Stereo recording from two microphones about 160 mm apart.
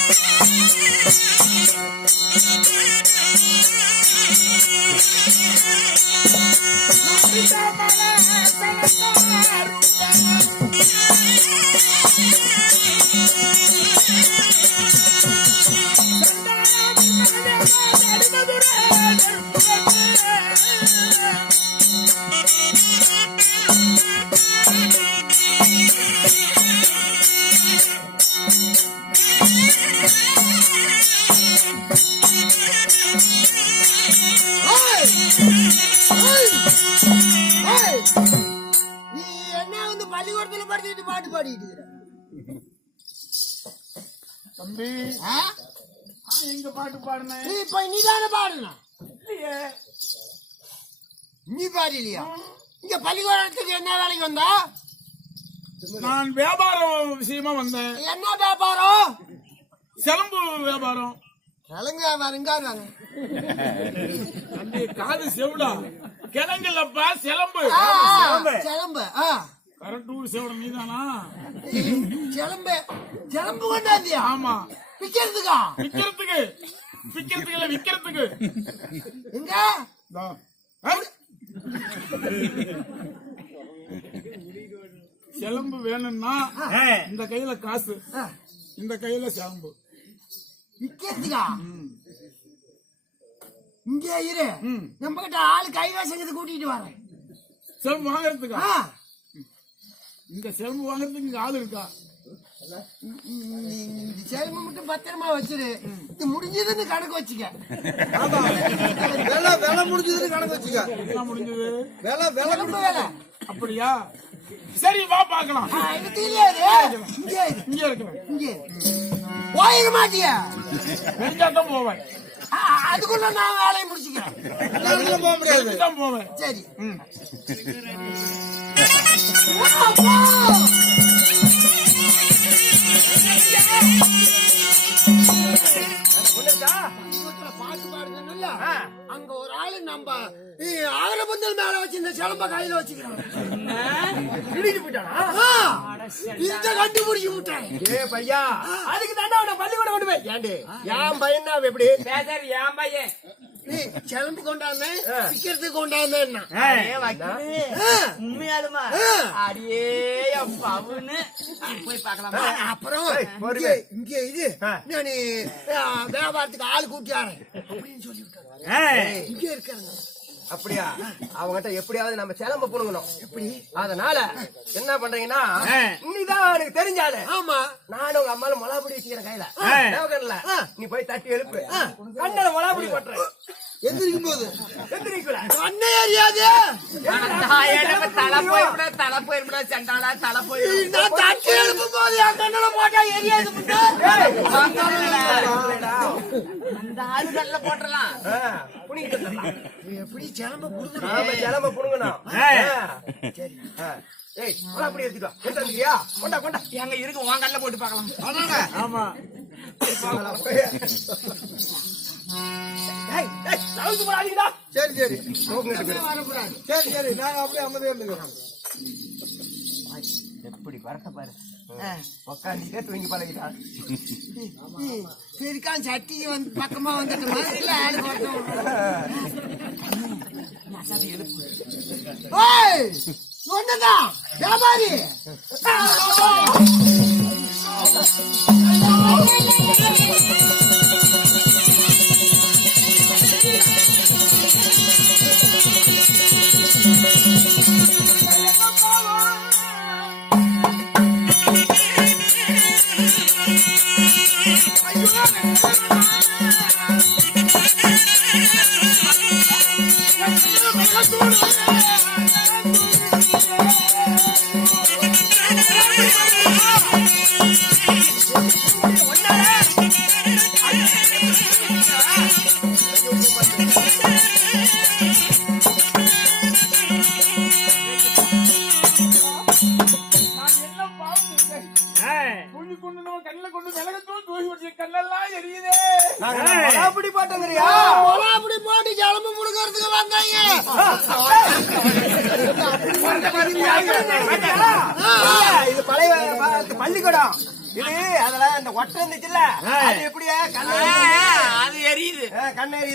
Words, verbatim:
தம்பி எங்க பாட்டு பாடுன இப்ப நீதான பாடுன நீ பாடலையா? இங்க பள்ளிக்கூடத்துக்கு என்ன வேலைக்கு வந்தா? நான் வியாபாரம் விஷயமா வந்தேன். என்ன வியாபாரம்? சிலம்பு வியாபாரம். கிழங்கு வியாபாரம் காது செவிடா கிழங்குலப்பா சிலம்பு சிலம்பு கரட்டூர் செவட நீதானா? சிலம்பு சிலம்பு கொண்டாந்தியா? ஆமா. விக்கிறதுக்கா? விக்கிறதுக்கு விக்கிறதுக்கு இல்ல விக்கிறதுக்கு. எங்க சிலம்பு வேணும்னா இந்த கையில காசு, இந்த கையில சிலம்பு. விக்கிறதுக்கா? இங்க இரு, நம்ம கிட்ட ஆளு கைவாசங்கிறது கூட்டிட்டு வரேன். சிலம்பு வாங்கறதுக்கா? இங்க சிலம்பு வாங்கறதுக்கு இங்க ஆள் இருக்கா? சிலம்பு மட்டும் பத்திரமா வச்சிரு. இது முடிஞ்சதுன்னு கணக்கு வச்சுக்க. வேலை வேலை முடிஞ்சதுன்னு கணக்கு வச்சுக்க. என்ன முடிஞ்சது? வேலை வேலை வேலை. அப்படியா? சரி வா பாக்கலாம். இங்க இங்க இருக்கிறேன். இங்க போயிட மாட்டியா? வெஞ்சாட்டம் போவேன். அதுக்குள்ள நான் வேலையை முடிச்சுக்கிறேன். போக முடியாது தான் போவேன். சரி பாட்டு பாடுறதுல அங்க ஒரு ஆளு நம்ம ஆகரபந்தல் மேல வச்சு இந்த சிலம்ப கையில வச்சுக்கிறான். கண்டுபிடிச்சு விட்டான். பையா அதுக்கு தாண்டா அவனை பள்ளிக்கூடம் கொண்டு போய் ஏண்டு என் பையன் தான் எப்படி பேசாரு? என் பையன் சிலம்பு கொண்டாந்து விக்கிறதுக்கு கொண்டாந்து உண்மையாலுமா? அடியே பவுன்னு போய் பாக்கலாமா? அப்புறம் இங்க இது நானு வியாபாரத்துக்கு ஆள் கூட்டியாரேன் அப்படின்னு சொல்லி விட்டாரு. இங்க இருக்காங்க. அப்படியா? அவங்ககிட்ட எப்படியாவது நம்ம சிலம்ப புடுங்கணும். எப்படி? அதனால என்ன பண்றீங்கன்னா, இன்னைதான் எனக்கு தெரிஞ்சாலே ஆமா நானும் உங்க அம்மாலும் மொளாபுடி வச்சுக்கிறேன் கையில. நீ போய் தட்டி எழுப்பு, கண்ணல மொளாபுடி பண்றேன். எந்திரிக்கும் போது எந்திரிக்கல அண்ணே அறியாதே தலை போயிட தலை போயிட சண்டாளா தலை போயிட தட்டி எழுப்பும் போது என் கண்ணல போட்டா எரியாது. அந்த ஆளுகள்ல போட்டலாம் புனிங்க. எப்படி சிலம்ப புடுங்கணும்? சிலம்ப புடுங்கணும். சரி ஏய் அப்படி எடுத்துட்டு வா. எடுத்துறியா? கொண்டா கொண்டா. எங்க இருக்கு உன் கண்ணுல போட்டு பார்க்கலாம். ஆமா சரி சரி சரி சரி நாங்க அப்படியே அமைதியா இருந்துக்கிறோம். எப்படி பறக்க பாரு, உக்காந்துட்டே தூங்கி பழகிட்டான். திருக்கான் சட்டி வந்து பக்கமா வந்துட்டு மாதிரி ஆடு போட்டோம். ஒண்ணுதான் வியாபாரி இது பழைய பள்ளிக்கூடம். இது அதெல்லாம் இந்த ஒட்டை இருந்துச்சுல்ல, அது எப்படியா கண்ணு அது எரியுது, கண்ணு எரியுது.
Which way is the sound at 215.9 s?
10° left (ahead or behind).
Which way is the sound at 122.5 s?
5° right (ahead or behind).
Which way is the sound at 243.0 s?
35° right (ahead or behind).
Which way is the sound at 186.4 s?
Centre (ahead or behind).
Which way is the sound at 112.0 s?
20° right (ahead or behind).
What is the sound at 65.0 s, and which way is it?
Speech, centre (ahead or behind).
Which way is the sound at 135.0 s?
25° right (ahead or behind).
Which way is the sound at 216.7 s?
10° right (ahead or behind).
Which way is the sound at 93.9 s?
Centre (ahead or behind).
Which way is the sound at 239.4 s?
35° right (ahead or behind).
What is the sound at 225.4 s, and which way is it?
A man's voice, 10° right (ahead or behind).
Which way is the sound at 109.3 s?
20° right (ahead or behind).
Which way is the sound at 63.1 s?
50° left (ahead or behind).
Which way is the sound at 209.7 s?
15° left (ahead or behind).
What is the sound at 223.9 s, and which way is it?
Speech, 60° left (ahead or behind).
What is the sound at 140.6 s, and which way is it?
Speech, 5° left (ahead or behind).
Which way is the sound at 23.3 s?
30° right (ahead or behind).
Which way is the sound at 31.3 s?
30° right (ahead or behind).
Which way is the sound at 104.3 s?
10° right (ahead or behind).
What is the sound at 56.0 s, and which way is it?
Speech, 10° left (ahead or behind).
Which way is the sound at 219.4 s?
10° right (ahead or behind).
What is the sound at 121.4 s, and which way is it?
Speech, 10° left (ahead or behind).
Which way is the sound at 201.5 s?
Centre (ahead or behind).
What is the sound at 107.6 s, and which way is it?
Speech, 55° left (ahead or behind).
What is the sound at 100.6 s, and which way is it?
A man's voice, centre (ahead or behind).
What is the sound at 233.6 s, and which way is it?
Speech, 10° left (ahead or behind).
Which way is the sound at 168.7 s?
Centre (ahead or behind).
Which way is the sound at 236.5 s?
Centre (ahead or behind).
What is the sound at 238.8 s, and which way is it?
Speech, 25° right (ahead or behind).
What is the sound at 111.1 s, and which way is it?
Speech, 5° left (ahead or behind).